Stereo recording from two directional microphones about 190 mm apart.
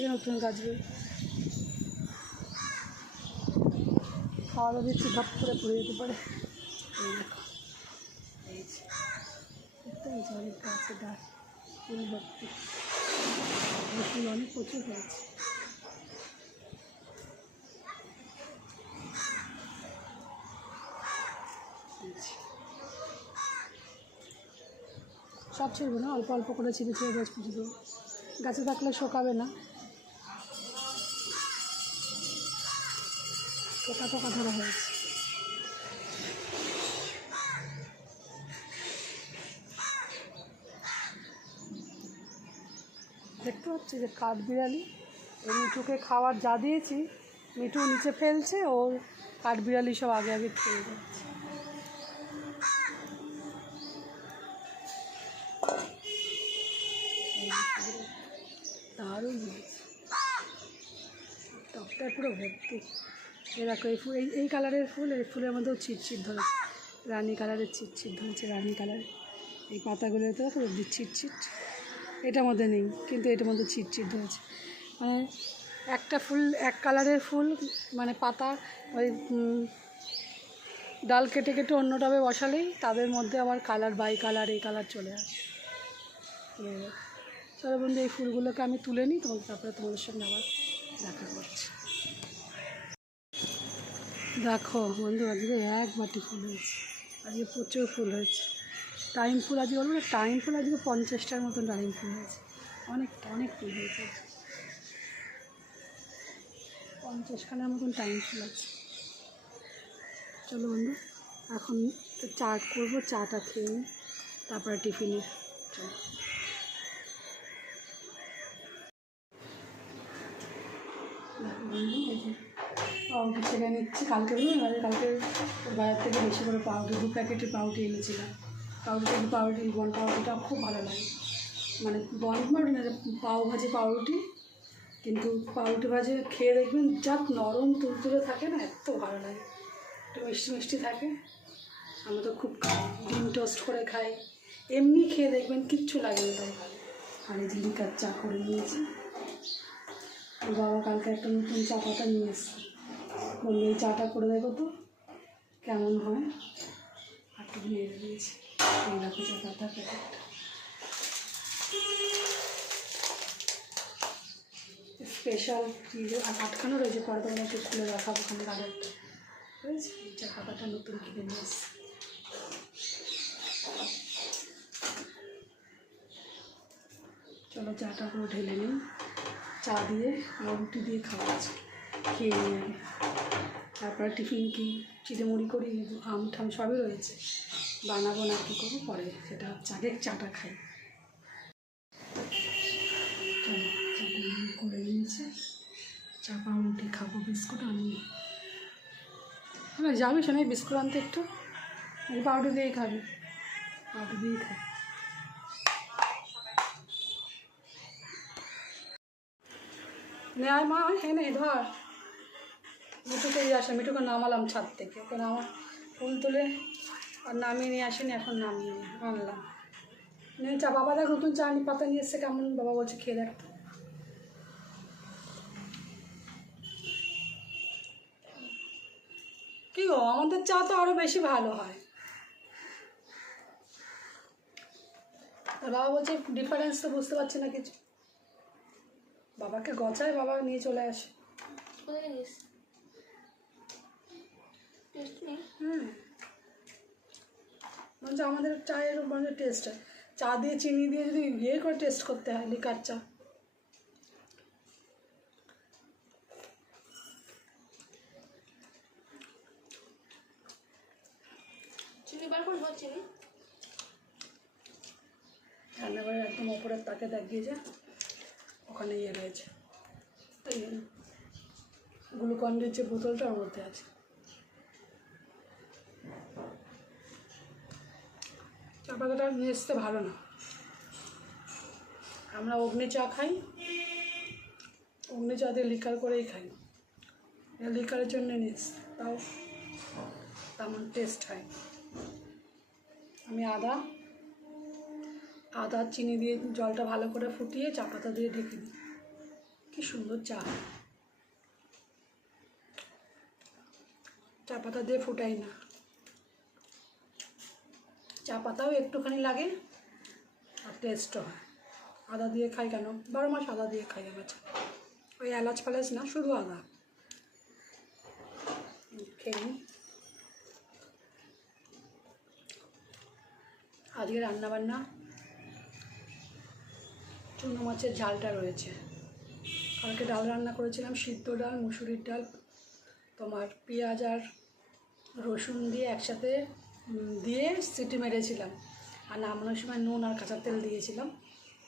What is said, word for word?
নতুন গাছগুলো খাওয়া দাওয়া দিচ্ছি, ঘাপ করে পড়ে যেতে পারে। এই দেখো এই যে অনেক গাছের গাছ ফুল ভর্তি, ফুল অনেক প্রচুর হয়েছে। সব ছিড়বো না, অল্প অল্প করে ছিঁড়ে ছিঁড়ে গাছ পুজো দেবো, গাছে থাকলে শোকাবে না। পোকা টোকা ধরা হয়েছে। দেখতে পাচ্ছি যে কাঠবিড়ালি, এই মিঠুকে খাবার যা দিয়েছি মিঠু নিচে ফেলছে, ওর কাঠবিড়ালি সব আগে আগে খেয়ে যাচ্ছে। দারুণ হয়েছে, টপটা পুরো ভর্তি। এ দেখো এই ফুল, এই এই কালারের ফুল, এই ফুলের মধ্যেও ছিটছিট ধরেছে, রানী কালারের ছিটছিট ধরেছে, রানী কালারের। এই পাতাগুলোতে পুরো ছিটছিট, এটার মধ্যে নেই কিন্তু এটার মধ্যে ছিটছিট ধরেছে। মানে একটা ফুল এক কালারের ফুল, মানে পাতা ওই ডাল কেটে কেটে অন্য টবে বসালেই তাদের মধ্যে আবার কালার বাই কালার এই কালার চলে আসে। চলো বন্ধু, এই ফুলগুলোকে আমি তুলে নিই, তোমাকে তারপরে তোমাদের সঙ্গে আবার দেখা করছি। দেখো বন্ধু, আজকে এক বাটি ফুল হয়েছে, আজকে প্রচুর ফুল হয়েছে। টাইম ফুল আজকে বলবো না, টাইম ফুল আজকে পঞ্চাশটার মতন টাইম ফুল হয়েছে, অনেক অনেক ফুল হয়েছে, পঞ্চাশখানার মতন টাইম ফুল আছে। চলো বন্ধু, এখন চাট করবো, চাটা খেয়ে নিই, তারপরে টিফিনে চলো। দেখো বন্ধু, এই যে পাউরুটি ছেড়ে নিচ্ছি, কালকে বলুন এবারে কালকে বাজার থেকে বেশি করে পাউরুটি, দু প্যাকেটের পাউরুটি এনেছিলাম। পাউরুটি পাউরুটি বন পাউরুটিটা খুব ভালো লাগে, মানে বন পাউরুটি না, পাও ভাজি পাউরুটি, কিন্তু পাউরুটি ভাজি খেয়ে দেখবেন যা নরম তুলতুলে থাকে না, এত ভালো লাগে, একটু মিষ্টি মিষ্টি থাকে। আমরা তো খুব খাই, ডিম টোস্ট করে খাই, এমনি খেয়ে দেখবেন কিচ্ছু লাগে না তাই ভালো। আর এই জিলিকার চা করে নিয়েছি, বাবা কালকে একটা নতুন চা পাতা নিয়ে এসছে, বললো এই চাটা করে দেখো তো কেমন হয়, আর একটু নেড়ে দিয়েছি। এই দেখো চা পাতা প্যাকেটটা, স্পেশাল আর আটখানো রয়েছে, পরে তোমরা একটু খুলে রাখাবো ওখানে কাগজটা, বুঝেছি? এই চা পাতাটা নতুন কিনে নিয়ে এসছে। চলো চাটা করে ঢেলে নিই, চা দিয়ে আর রুটি দিয়ে খাওয়া আছে, খেয়ে নিই আগে। তারপরে টিফিন কি চিড়েমুড়ি করি, আম ঠাম সবই রয়েছে, বানাবো না কী করবো পরে, সেটা হচ্ছে আগে চাটা খাই। চলো চাটা করে নিয়েছে, চা পাউরুটি খাবো, বিস্কুট আনি। হ্যাঁ যাবি শোনাই বিস্কুট আনতে একটু, পাউডার দিয়েই খাবি, পাউডার দিয়েই খাই। নেয় মা হ্যাঁ নেই ধর, মিঠুকে দিয়ে আসে, মিঠুকে নামালাম ছাদ থেকে, ওকে নামা ফুল তুলে আর নামিয়ে নিয়ে আসেনি, এখন নামিয়ে আনলাম। নে চা, বাবা দেখ নতুন চা পাতা নিয়ে এসছে, কেমন বাবা বলছে খেয়ে দেখ। কি গো আমাদের চা তো আরও বেশি ভালো হয়, বাবা বলছে ডিফারেন্স তো বুঝতে পারছি না কিছু। বাবাকে গচায়, বাবা নিয়ে চলে আসে। হুম বলছে আমাদের চায়ের মানে টেস্ট হয়, চা দিয়ে চিনি দিয়ে যদি ইয়ে করে টেস্ট করতে হয় লিকার চা। চিনি বার করে হচ্ছে চিনি রান্নাঘরে একদম ওপরের তাকে দেখিয়েছে, ওখানে ইয়ে রয়েছে, তাই গ্লুকন্ডির যে বোতলটা ওর মধ্যে আছে। চা পাতাটা নিয়ে আসতে ভালো না, আমরা অগ্নি চা খাই, অগ্নি চা দিয়ে লিকার করেই খাই, লিকারের জন্য নিয়ে আসতে, তাও তেমন টেস্ট হয়। আমি আদা আদা চিনি দিয়ে জলটা ভালো করে ফুটিয়ে চা পাতা দিয়ে ঢেকে দিই, কি সুন্দর চা। চা পাতা দিয়ে ফুটাই না, চা পাতাও একটুখানি লাগে আর টেস্টও হয়। আদা দিয়ে খাই কেন, বারো মাস আদা দিয়ে খাই আমার চা, ওই এলাচ ফেলাচ না, শুধু আদা। খেয়ে নিই। আজকে রান্নাবান্না চুনো মাছের ঝালটা রয়েছে, কালকে ডাল রান্না করেছিলাম, সিদ্ধ ডাল, মুসুরির ডাল, তোমার পেঁয়াজ আর রসুন দিয়ে একসাথে দিয়ে সিটি মেরেছিলাম, আর নামানোর সময় নুন আর কাঁচা তেল দিয়েছিলাম,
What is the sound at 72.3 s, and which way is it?
Speech, 45° left (ahead or behind).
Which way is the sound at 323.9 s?
5° left (ahead or behind).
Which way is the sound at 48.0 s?
15° right (ahead or behind).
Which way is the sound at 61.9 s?
5° left (ahead or behind).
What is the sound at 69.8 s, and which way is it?
Speech, 45° left (ahead or behind).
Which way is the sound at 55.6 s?
30° left (ahead or behind).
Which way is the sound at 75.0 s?
25° left (ahead or behind).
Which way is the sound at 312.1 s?
5° left (ahead or behind).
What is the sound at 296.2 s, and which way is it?
A woman's voice, 5° left (ahead or behind).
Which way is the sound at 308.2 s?
5° left (ahead or behind).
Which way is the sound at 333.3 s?
Centre (ahead or behind).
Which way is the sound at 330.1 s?
5° left (ahead or behind).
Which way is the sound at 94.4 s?
Centre (ahead or behind).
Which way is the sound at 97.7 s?
Centre (ahead or behind).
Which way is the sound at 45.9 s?
10° right (ahead or behind).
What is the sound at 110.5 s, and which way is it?
Speech, 20° right (ahead or behind).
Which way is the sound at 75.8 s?
Centre (ahead or behind).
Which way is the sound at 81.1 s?
5° left (ahead or behind).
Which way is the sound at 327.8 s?
5° left (ahead or behind).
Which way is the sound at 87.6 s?
5° right (ahead or behind).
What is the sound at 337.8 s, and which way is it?
A woman's voice, 5° left (ahead or behind).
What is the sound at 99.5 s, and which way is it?
Speech, 10° left (ahead or behind).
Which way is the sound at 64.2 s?
Centre (ahead or behind).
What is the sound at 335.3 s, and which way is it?
A woman's voice, 5° left (ahead or behind).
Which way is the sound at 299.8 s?
5° left (ahead or behind).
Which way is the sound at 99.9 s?
5° right (ahead or behind).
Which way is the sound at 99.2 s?
10° right (ahead or behind).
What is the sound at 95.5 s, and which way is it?
Speech, 20° left (ahead or behind).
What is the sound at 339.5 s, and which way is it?
A woman's voice, 5° left (ahead or behind).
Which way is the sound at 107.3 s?
5° left (ahead or behind).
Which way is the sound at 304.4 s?
Centre (ahead or behind).